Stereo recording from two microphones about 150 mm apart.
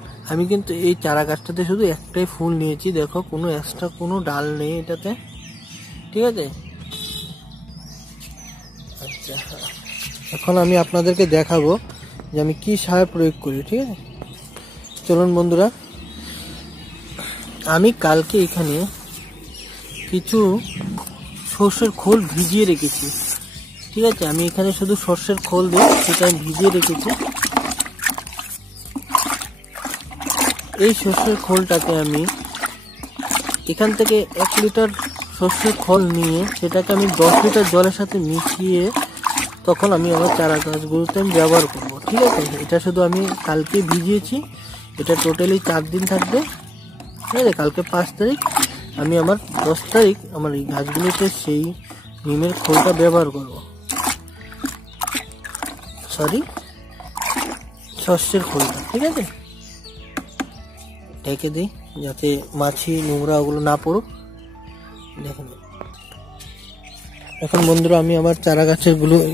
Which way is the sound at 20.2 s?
5° left (ahead or behind).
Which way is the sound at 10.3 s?
10° left (ahead or behind).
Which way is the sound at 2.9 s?
10° left (ahead or behind).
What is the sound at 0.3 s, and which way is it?
Speech, 10° left (ahead or behind).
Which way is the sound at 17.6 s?
30° left (ahead or behind).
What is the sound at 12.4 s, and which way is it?
Speech, 30° left (ahead or behind).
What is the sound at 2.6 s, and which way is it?
Speech, 30° left (ahead or behind).